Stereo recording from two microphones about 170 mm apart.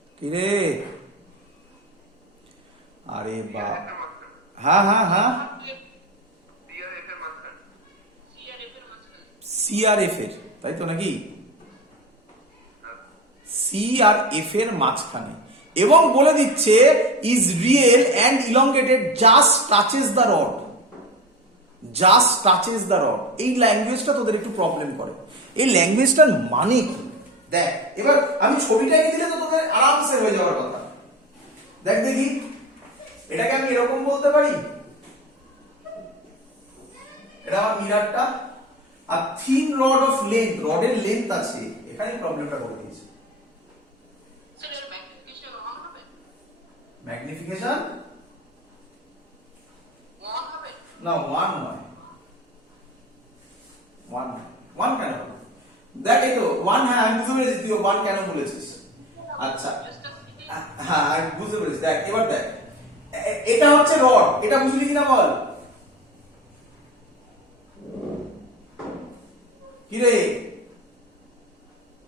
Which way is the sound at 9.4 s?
40° right (ahead or behind).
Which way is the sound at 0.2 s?
35° right (ahead or behind).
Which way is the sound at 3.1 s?
40° right (ahead or behind).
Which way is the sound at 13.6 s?
35° right (ahead or behind).